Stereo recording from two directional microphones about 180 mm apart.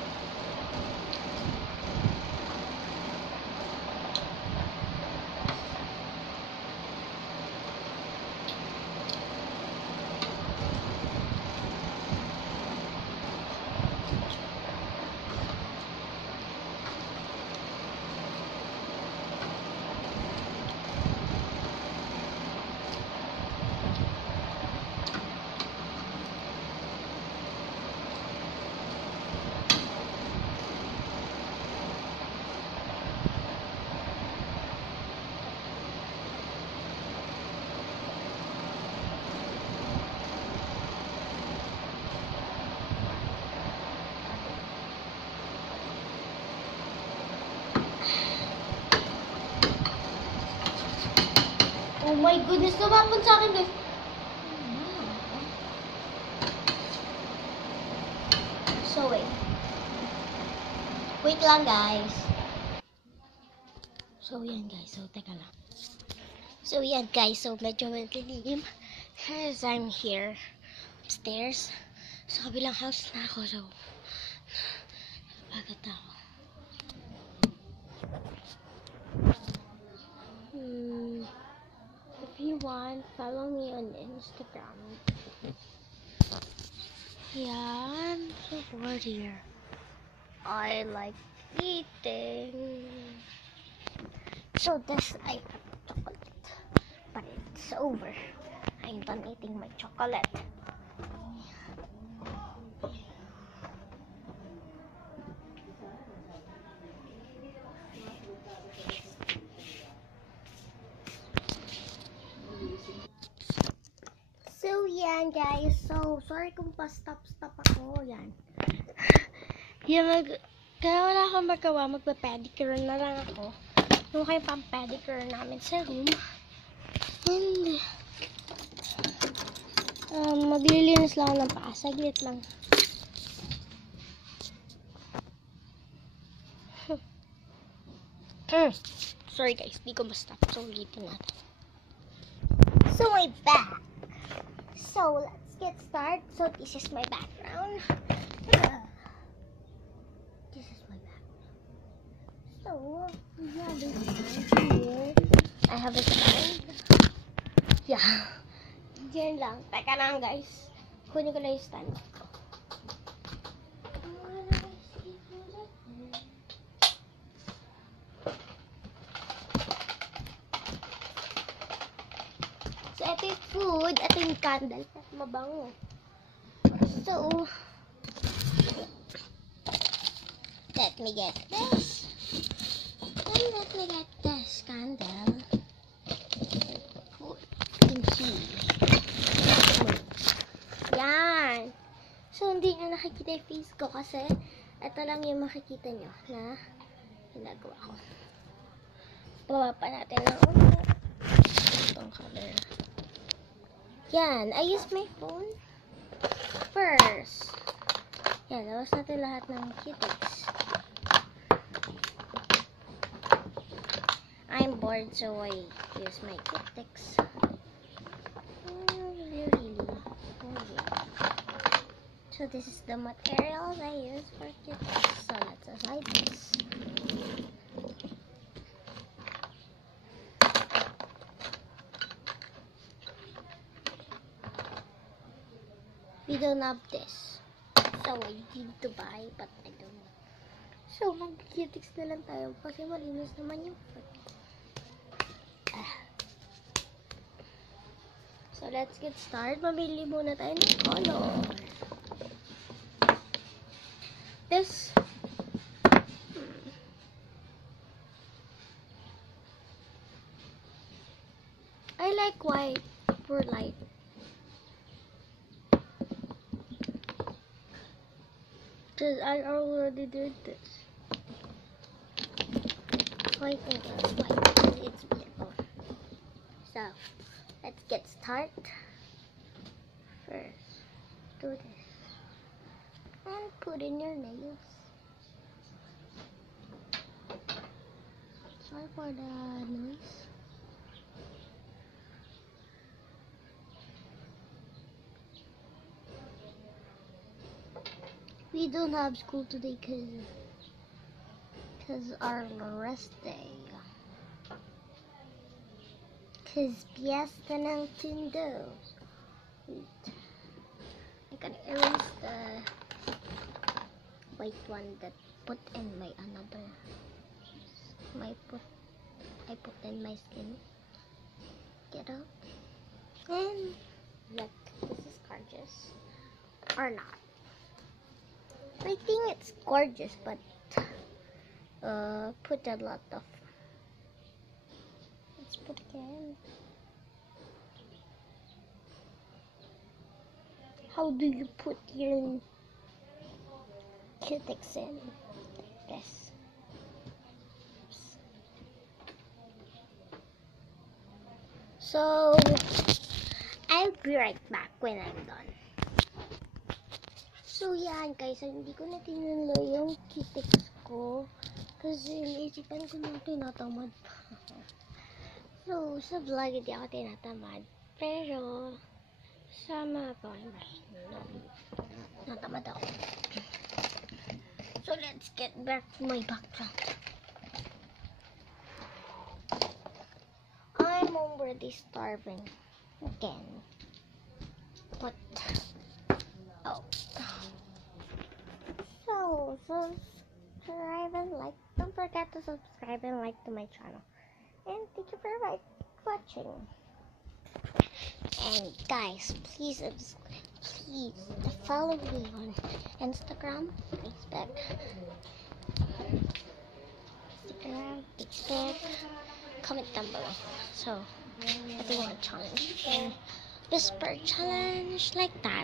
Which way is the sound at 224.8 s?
35° right (ahead or behind).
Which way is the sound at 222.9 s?
10° right (ahead or behind).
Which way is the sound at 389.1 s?
35° left (ahead or behind).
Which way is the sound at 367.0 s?
5° right (ahead or behind).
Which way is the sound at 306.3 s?
Centre (ahead or behind).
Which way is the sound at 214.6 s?
5° left (ahead or behind).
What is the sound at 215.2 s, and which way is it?
Speech, 15° right (ahead or behind).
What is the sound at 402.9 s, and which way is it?
A woman's voice, 10° right (ahead or behind).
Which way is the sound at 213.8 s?
15° right (ahead or behind).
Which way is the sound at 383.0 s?
25° left (ahead or behind).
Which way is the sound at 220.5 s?
20° right (ahead or behind).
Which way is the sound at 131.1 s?
35° right (ahead or behind).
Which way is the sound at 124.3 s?
Centre (ahead or behind).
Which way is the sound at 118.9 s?
5° right (ahead or behind).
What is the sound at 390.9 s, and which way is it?
A child's voice, 15° left (ahead or behind).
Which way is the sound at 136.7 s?
10° left (ahead or behind).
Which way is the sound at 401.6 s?
10° right (ahead or behind).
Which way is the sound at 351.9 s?
5° right (ahead or behind).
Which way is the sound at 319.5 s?
5° right (ahead or behind).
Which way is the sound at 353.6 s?
5° right (ahead or behind).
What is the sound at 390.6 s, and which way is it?
Child singing, 25° left (ahead or behind).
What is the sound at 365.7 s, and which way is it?
A child's voice, 5° left (ahead or behind).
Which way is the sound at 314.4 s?
5° right (ahead or behind).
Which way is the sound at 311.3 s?
5° right (ahead or behind).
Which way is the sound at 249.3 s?
5° right (ahead or behind).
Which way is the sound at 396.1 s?
5° right (ahead or behind).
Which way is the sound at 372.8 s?
40° left (ahead or behind).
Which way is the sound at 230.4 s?
30° right (ahead or behind).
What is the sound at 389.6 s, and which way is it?
A child's voice, 20° left (ahead or behind).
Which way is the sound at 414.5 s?
5° right (ahead or behind).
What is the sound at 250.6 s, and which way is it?
Speech, 35° right (ahead or behind).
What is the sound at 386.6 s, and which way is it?
Music, 5° right (ahead or behind).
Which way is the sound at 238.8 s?
10° right (ahead or behind).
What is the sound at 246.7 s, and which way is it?
Basketball bounce, centre (ahead or behind).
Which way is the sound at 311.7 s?
30° right (ahead or behind).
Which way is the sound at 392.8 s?
5° right (ahead or behind).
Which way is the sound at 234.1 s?
30° right (ahead or behind).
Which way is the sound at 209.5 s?
15° right (ahead or behind).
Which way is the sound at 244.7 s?
Centre (ahead or behind).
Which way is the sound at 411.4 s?
Centre (ahead or behind).